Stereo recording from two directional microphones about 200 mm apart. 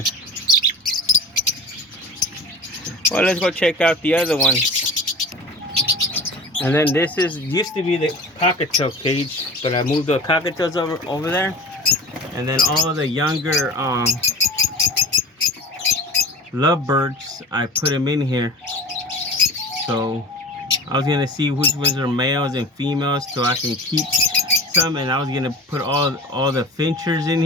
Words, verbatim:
Well, let's go check out the other ones. And then this is used to be the cockatiel cage, but I moved the cockatiels over over there. And then all of the younger um, lovebirds, I put them in here. So I was gonna see which ones are males and females, so I can keep some. And I was gonna put all all the finchers in here.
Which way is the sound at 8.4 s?
30° left (ahead or behind).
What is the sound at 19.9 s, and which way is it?
Speech, 20° right (ahead or behind).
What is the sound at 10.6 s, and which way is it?
Speech, 15° left (ahead or behind).